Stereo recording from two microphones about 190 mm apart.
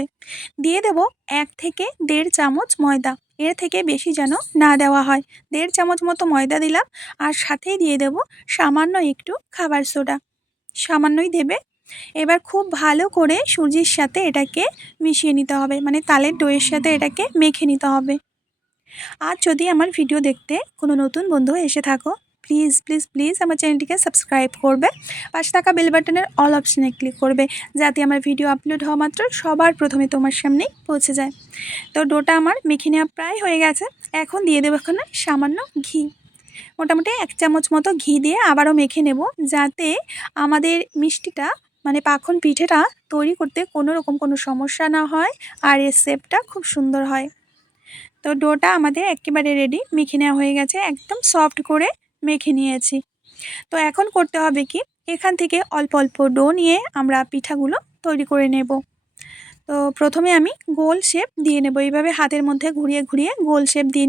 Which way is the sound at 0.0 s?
5° right (ahead or behind).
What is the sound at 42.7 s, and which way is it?
A woman's voice, 5° left (ahead or behind).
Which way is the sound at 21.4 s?
5° right (ahead or behind).